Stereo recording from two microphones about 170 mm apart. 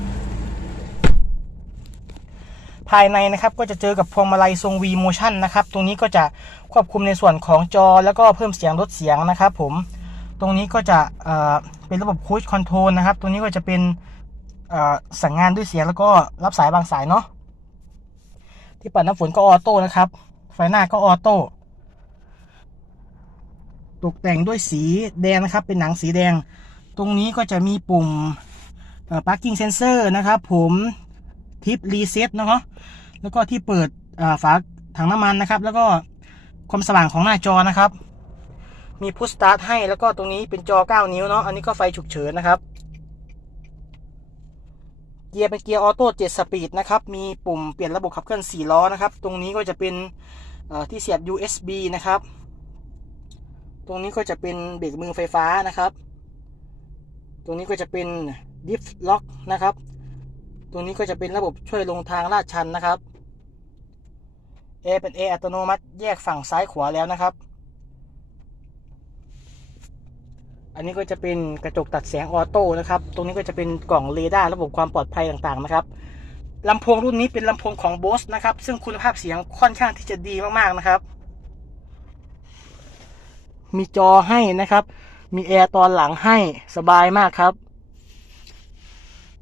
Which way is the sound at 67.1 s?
15° left (ahead or behind).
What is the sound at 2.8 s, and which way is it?
Speech, 5° right (ahead or behind).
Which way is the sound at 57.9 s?
Centre (ahead or behind).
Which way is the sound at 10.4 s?
Centre (ahead or behind).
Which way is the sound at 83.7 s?
15° right (ahead or behind).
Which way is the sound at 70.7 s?
5° left (ahead or behind).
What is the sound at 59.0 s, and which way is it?
Speech, 15° left (ahead or behind).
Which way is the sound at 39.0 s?
5° left (ahead or behind).